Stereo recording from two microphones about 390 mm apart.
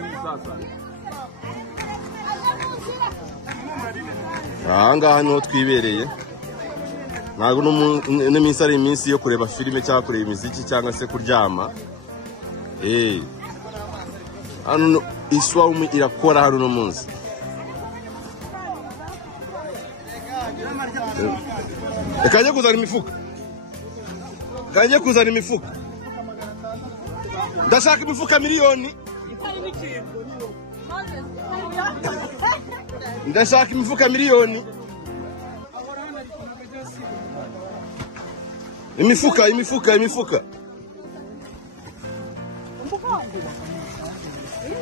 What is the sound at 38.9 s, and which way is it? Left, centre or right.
Speech, centre.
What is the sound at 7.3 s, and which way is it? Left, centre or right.
A man's voice, centre.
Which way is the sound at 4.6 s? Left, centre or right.
Centre.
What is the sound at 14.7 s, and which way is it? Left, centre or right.
A man's voice, centre.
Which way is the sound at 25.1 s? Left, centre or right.
Left.